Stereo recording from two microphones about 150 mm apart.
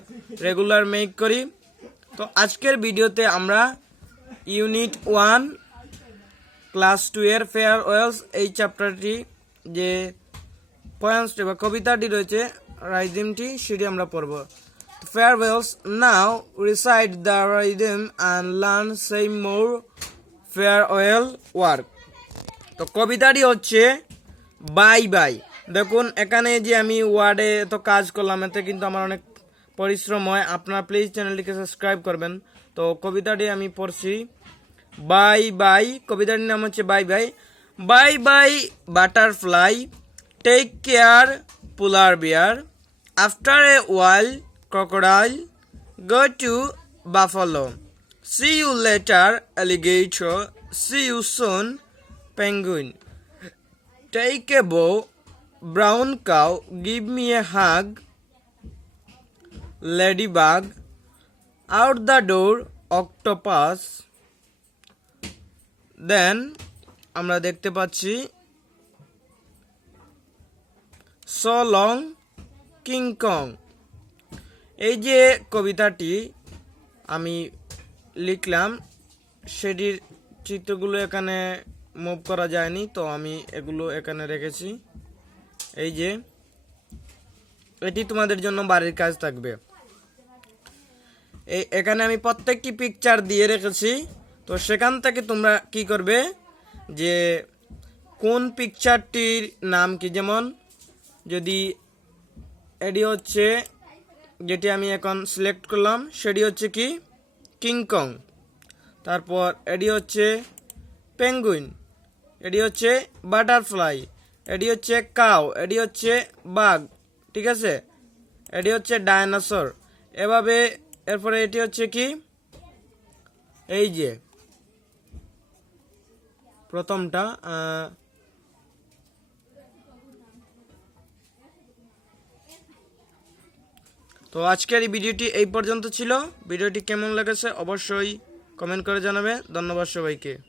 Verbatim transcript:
Regular make করি। তো আজকের ভিডিওতে আমরা ইউনিট ওয়ান ক্লাস টু এর ফেয়ারওয়েলস এই চ্যাপ্টারটি যে পোয়েমসটি বা কবিতাটি রয়েছে রাইদিমটি সেটি আমরা পড়ব। Farewells, now recite the রাইদিম and learn same more farewell work. তো কবিতাটি হচ্ছে বাই বাই। দেখুন এখানে যে আমি ওয়ার্ডে এত কাজ করলাম, এতে কিন্তু আমার অনেক পরিশ্রম হয়। আপনারা প্লিজ চ্যানেলটিকে সাবস্ক্রাইব করবেন। তো কবিতাটি আমি পড়ছি বাই বাই। কবিতাটির নাম হচ্ছে bye bye. Bye bye butterfly, take care polar beer, after a while crocodile, go to buffalo, see you later alligator, see you soon penguin, take a bow brown cow, give me a hug ladybug, out the door octopus। then আমরা দেখতে পাচ্ছি so long king kong। এই যে কবিতাটি আমি লিখলাম সেটির চিত্রগুলো এখানে মুভ করা যায়নি, তো আমি এগুলো এখানে রেখেছি। এই যে এটি তোমাদের জন্য বাড়ির কাজ থাকবে। এই এখানে আমি প্রত্যেকটি পিকচার দিয়ে রেখেছি। তো সেখান থেকে তোমরা কি করবে যে কোন পিকচারটির নাম কি, যেমন যদি এটি হচ্ছে যেটি আমি এখন সিলেক্ট করলাম সেটি হচ্ছে কি কিংকং, তারপর এটি হচ্ছে পেঙ্গুইন, এটি হচ্ছে বাটারফ্লাই, এটি হচ্ছে কাউ, এটি হচ্ছে বাঘ, ঠিক আছে, এটি হচ্ছে ডায়নোসর, এভাবে। এরপরে এটি হচ্ছে কি এই যে প্রথমটা তো আজকের এই ভিডিওটি এই পর্যন্ত ছিল। ভিডিওটি কেমন লেগেছে অবশ্যই কমেন্ট করে জানাবে। ধন্যবাদ সবাইকে।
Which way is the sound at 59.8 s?
5° right (ahead or behind).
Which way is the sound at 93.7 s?
5° right (ahead or behind).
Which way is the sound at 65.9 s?
5° right (ahead or behind).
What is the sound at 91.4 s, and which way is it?
A man's voice, centre (ahead or behind).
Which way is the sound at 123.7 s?
10° right (ahead or behind).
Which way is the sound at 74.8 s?
5° right (ahead or behind).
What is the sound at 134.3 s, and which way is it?
Speech, 5° right (ahead or behind).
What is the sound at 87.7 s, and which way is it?
A man's voice, 5° right (ahead or behind).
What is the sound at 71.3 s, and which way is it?
A man's voice, 5° right (ahead or behind).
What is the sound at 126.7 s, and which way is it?
Speech, 15° right (ahead or behind).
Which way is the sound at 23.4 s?
5° right (ahead or behind).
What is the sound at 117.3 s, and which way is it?
Speech, 5° right (ahead or behind).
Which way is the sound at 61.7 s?
5° right (ahead or behind).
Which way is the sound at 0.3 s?
10° right (ahead or behind).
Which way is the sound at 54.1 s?
5° right (ahead or behind).